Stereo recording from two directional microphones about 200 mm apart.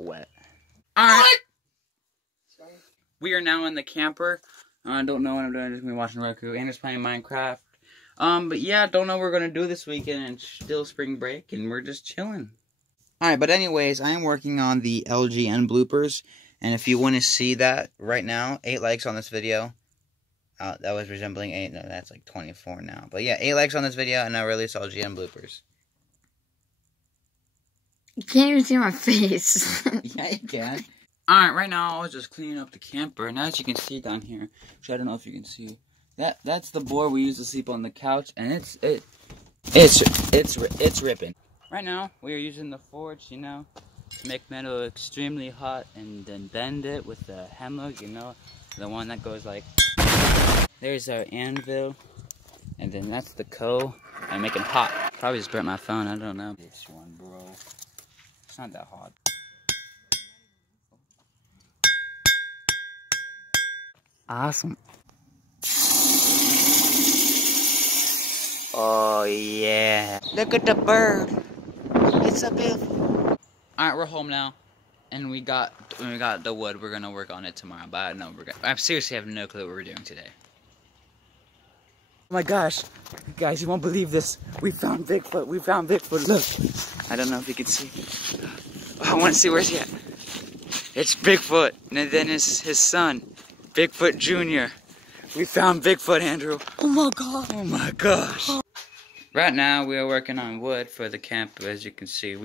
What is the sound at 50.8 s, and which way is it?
Speech, 40° left (ahead or behind).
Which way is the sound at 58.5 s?
15° left (ahead or behind).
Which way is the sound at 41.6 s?
10° left (ahead or behind).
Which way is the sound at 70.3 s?
Centre (ahead or behind).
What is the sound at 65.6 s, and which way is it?
Water, 15° right (ahead or behind).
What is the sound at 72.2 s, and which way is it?
Speech, centre (ahead or behind).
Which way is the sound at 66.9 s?
Centre (ahead or behind).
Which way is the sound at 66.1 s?
25° right (ahead or behind).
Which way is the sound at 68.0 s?
45° right (ahead or behind).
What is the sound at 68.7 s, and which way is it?
Speech, 10° left (ahead or behind).